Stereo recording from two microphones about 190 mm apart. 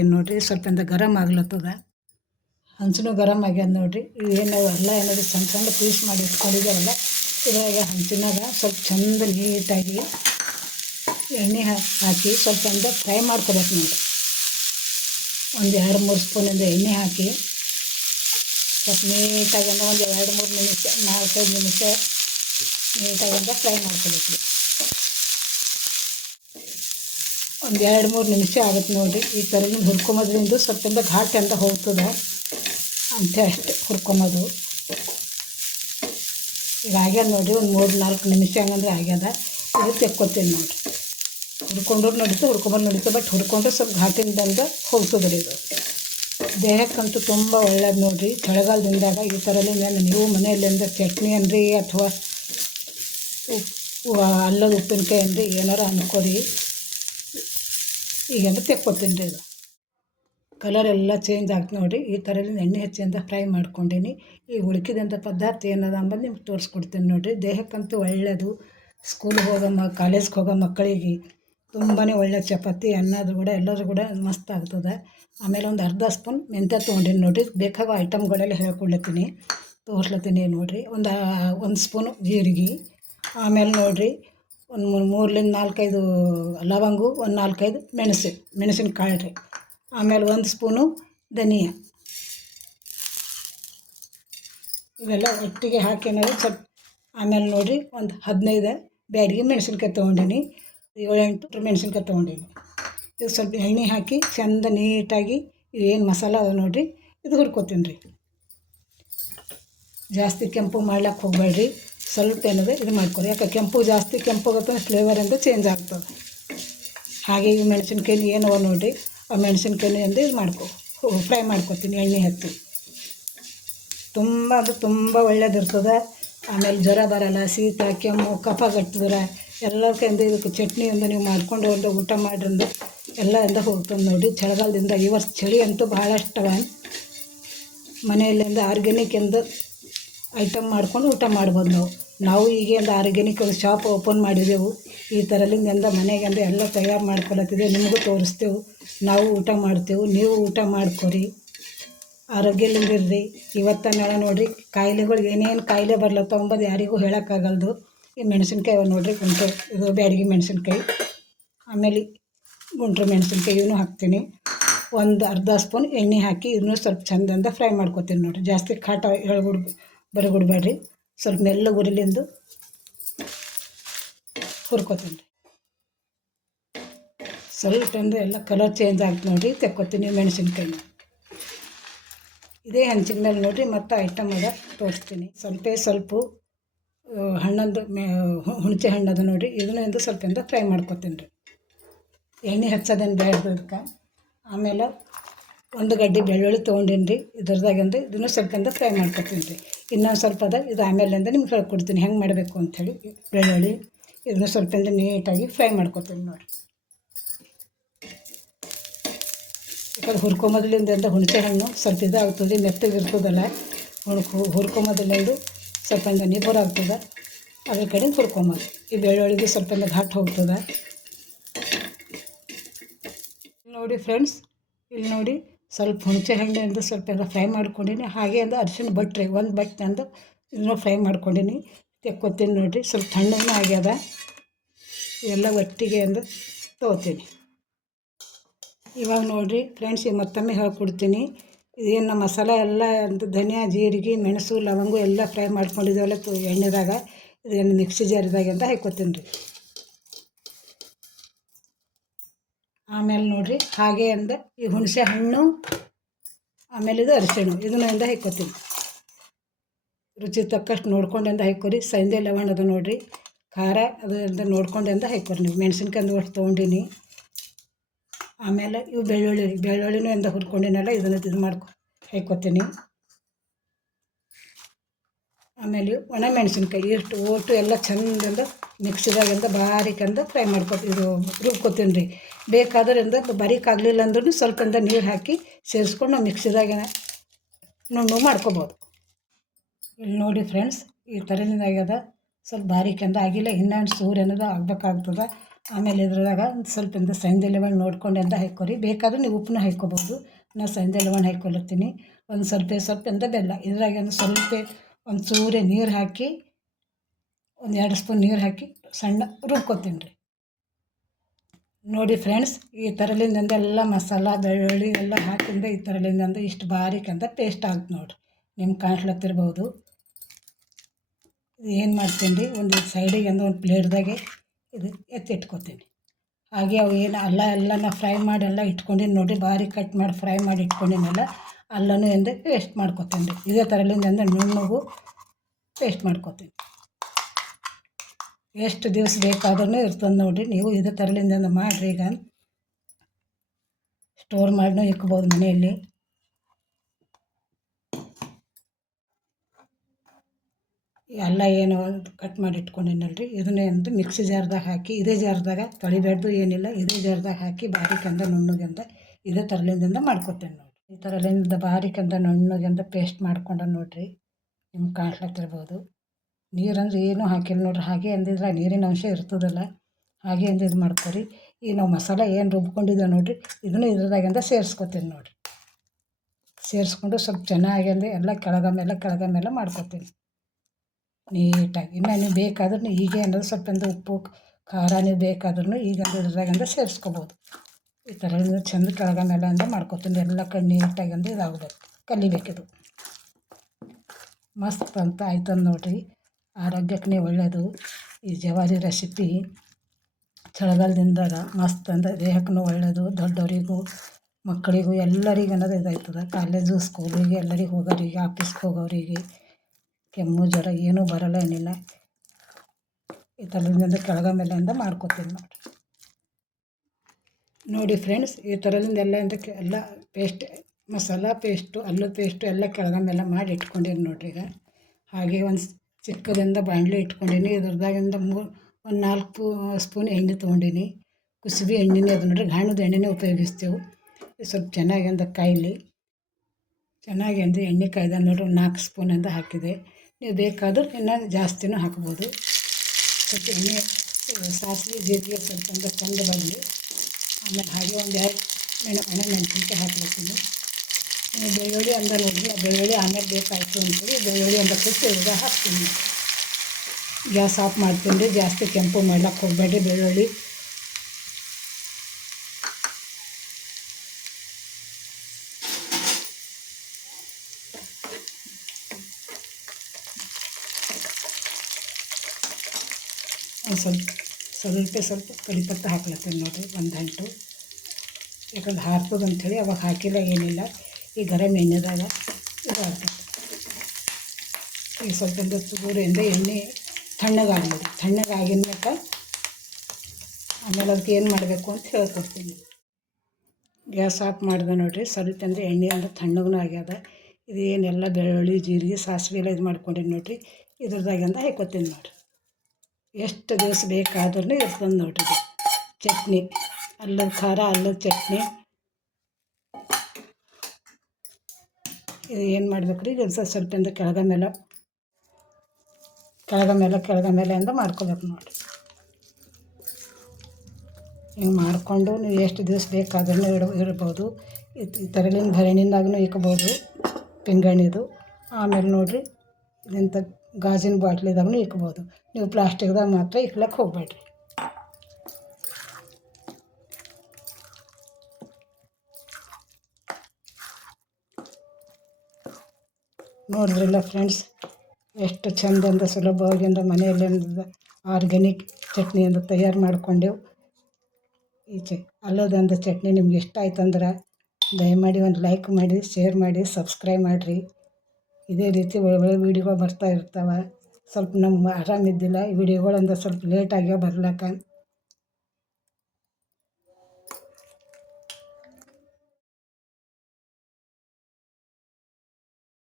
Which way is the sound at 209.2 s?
5° right (ahead or behind).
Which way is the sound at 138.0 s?
40° left (ahead or behind).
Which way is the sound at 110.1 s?
45° left (ahead or behind).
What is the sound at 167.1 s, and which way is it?
A woman's voice, 35° left (ahead or behind).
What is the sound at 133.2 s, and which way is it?
Dishes, 40° left (ahead or behind).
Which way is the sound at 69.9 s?
45° left (ahead or behind).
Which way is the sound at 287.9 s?
35° left (ahead or behind).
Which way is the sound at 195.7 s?
35° left (ahead or behind).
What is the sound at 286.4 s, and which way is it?
A woman's voice, 40° left (ahead or behind).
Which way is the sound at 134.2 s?
40° left (ahead or behind).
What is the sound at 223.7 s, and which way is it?
A woman's voice, 35° left (ahead or behind).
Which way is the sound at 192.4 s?
40° left (ahead or behind).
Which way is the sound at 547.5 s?
25° left (ahead or behind).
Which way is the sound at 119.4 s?
40° left (ahead or behind).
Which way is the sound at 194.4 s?
45° left (ahead or behind).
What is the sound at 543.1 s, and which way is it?
Drip, 10° right (ahead or behind).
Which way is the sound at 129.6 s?
40° left (ahead or behind).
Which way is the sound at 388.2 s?
20° left (ahead or behind).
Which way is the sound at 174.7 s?
35° left (ahead or behind).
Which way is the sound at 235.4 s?
35° left (ahead or behind).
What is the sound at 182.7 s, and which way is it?
A woman's voice, 40° left (ahead or behind).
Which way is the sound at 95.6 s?
50° left (ahead or behind).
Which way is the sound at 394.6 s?
20° left (ahead or behind).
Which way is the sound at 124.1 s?
40° left (ahead or behind).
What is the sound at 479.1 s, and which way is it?
Speech, 40° left (ahead or behind).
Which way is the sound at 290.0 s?
35° left (ahead or behind).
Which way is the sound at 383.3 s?
20° left (ahead or behind).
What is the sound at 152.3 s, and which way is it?
Speech, 40° left (ahead or behind).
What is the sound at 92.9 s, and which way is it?
Tearing, 10° left (ahead or behind).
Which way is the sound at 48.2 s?
35° left (ahead or behind).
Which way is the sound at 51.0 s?
35° left (ahead or behind).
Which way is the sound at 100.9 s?
35° left (ahead or behind).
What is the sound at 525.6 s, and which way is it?
Speech, centre (ahead or behind).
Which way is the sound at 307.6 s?
35° left (ahead or behind).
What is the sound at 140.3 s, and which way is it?
Speech, 40° left (ahead or behind).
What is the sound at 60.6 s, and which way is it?
A woman's voice, 35° left (ahead or behind).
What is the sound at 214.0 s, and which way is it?
A woman's voice, 40° left (ahead or behind).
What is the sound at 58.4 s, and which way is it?
A woman's voice, 40° left (ahead or behind).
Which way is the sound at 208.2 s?
10° right (ahead or behind).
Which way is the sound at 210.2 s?
35° left (ahead or behind).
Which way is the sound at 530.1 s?
30° left (ahead or behind).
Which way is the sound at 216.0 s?
35° left (ahead or behind).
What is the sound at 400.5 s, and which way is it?
Speech, 20° left (ahead or behind).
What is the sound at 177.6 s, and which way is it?
Speech, 35° left (ahead or behind).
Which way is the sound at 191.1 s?
35° left (ahead or behind).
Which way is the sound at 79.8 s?
35° left (ahead or behind).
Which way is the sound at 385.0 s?
20° left (ahead or behind).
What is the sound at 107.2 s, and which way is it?
Speech, 50° left (ahead or behind).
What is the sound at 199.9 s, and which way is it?
A woman's voice, 35° left (ahead or behind).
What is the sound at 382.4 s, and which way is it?
Speech, 20° left (ahead or behind).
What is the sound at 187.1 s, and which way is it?
Speech, 35° left (ahead or behind).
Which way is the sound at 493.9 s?
35° left (ahead or behind).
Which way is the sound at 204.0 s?
40° left (ahead or behind).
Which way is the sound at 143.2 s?
40° left (ahead or behind).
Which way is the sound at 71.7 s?
45° left (ahead or behind).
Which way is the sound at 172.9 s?
5° right (ahead or behind).